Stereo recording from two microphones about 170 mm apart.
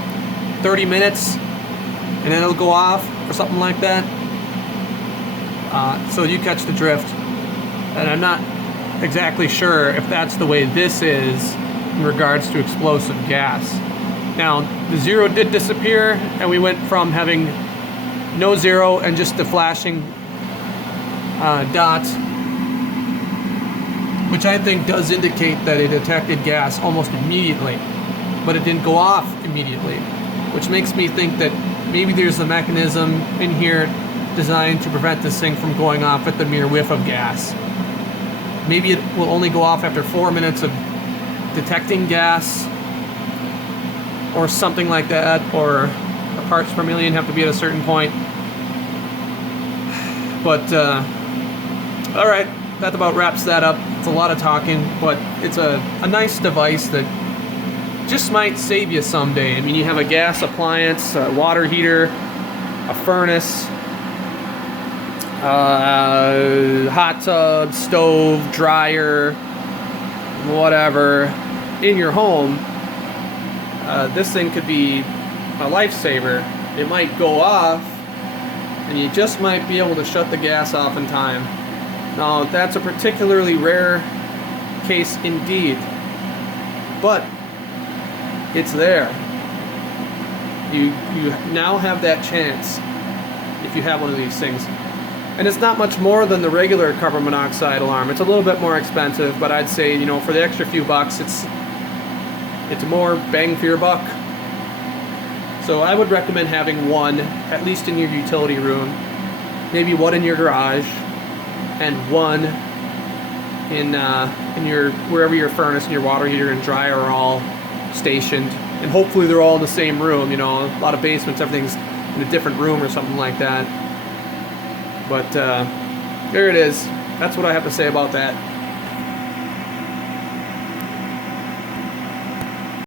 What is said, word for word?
thirty minutes, and then it'll go off or something like that. Uh, so you catch the drift. And I'm not exactly sure if that's the way this is in regards to explosive gas. Now, the zero did disappear, and we went from having no zero and just the flashing uh, dots, which I think does indicate that it detected gas almost immediately, but it didn't go off immediately, which makes me think that maybe there's a mechanism in here designed to prevent this thing from going off at the mere whiff of gas. Maybe it will only go off after four minutes of detecting gas, or something like that, or the parts per million have to be at a certain point. But, uh, alright, that about wraps that up. It's a lot of talking, but it's a, a nice device that just might save you someday. I mean, you have a gas appliance, a water heater, a furnace, uh, hot tub, stove, dryer, whatever, in your home. Uh, this thing could be a lifesaver. It might go off, and you just might be able to shut the gas off in time. Now, that's a particularly rare case indeed, but it's there. You, you now have that chance if you have one of these things. And it's not much more than the regular carbon monoxide alarm. It's a little bit more expensive, but I'd say, you know, for the extra few bucks, it's it's more bang for your buck. So I would recommend having one, at least in your utility room, maybe one in your garage, and one in uh, in your wherever your furnace and your water heater and dryer are all stationed. And hopefully they're all in the same room. You know, a lot of basements, everything's in a different room or something like that. But uh, there it is. That's what I have to say about that.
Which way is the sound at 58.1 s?
5° left (ahead or behind).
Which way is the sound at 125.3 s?
15° left (ahead or behind).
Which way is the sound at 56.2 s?
15° left (ahead or behind).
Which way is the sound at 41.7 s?
15° left (ahead or behind).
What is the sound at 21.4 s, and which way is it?
Speech, 15° left (ahead or behind).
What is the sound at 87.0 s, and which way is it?
Speech, 20° left (ahead or behind).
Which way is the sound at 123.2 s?
15° left (ahead or behind).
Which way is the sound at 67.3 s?
15° left (ahead or behind).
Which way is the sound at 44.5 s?
10° left (ahead or behind).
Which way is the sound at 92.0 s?
15° left (ahead or behind).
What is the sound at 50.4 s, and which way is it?
Speech, 15° left (ahead or behind).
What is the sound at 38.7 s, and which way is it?
Speech, 20° left (ahead or behind).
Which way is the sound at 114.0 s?
20° left (ahead or behind).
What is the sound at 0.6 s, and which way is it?
Speech, 10° left (ahead or behind).